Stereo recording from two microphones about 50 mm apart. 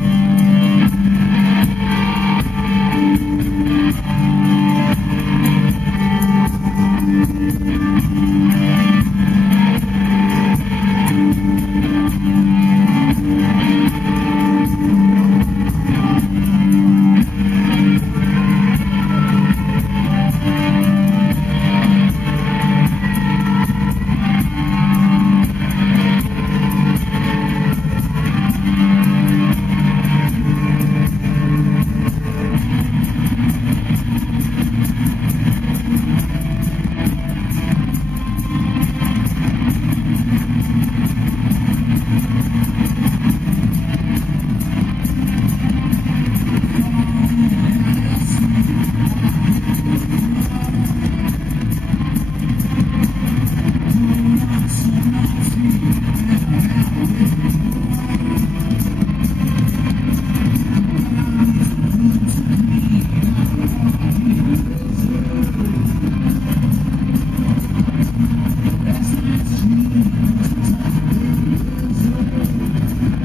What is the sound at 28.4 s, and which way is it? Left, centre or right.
Music, left.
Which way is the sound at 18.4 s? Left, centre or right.
Centre.